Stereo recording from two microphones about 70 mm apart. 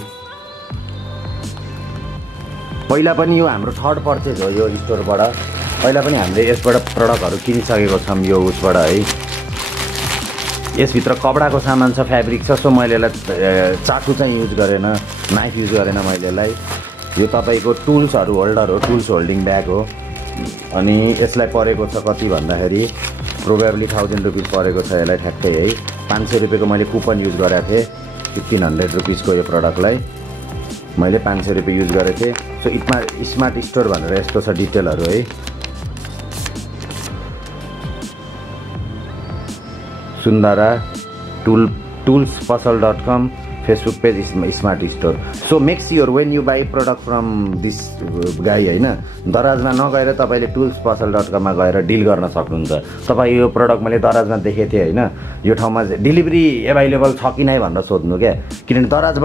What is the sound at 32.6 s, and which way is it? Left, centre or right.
Speech, right.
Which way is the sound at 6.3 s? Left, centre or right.
Right.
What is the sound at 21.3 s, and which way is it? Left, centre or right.
Speech, right.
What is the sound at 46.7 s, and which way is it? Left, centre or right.
A man's voice, right.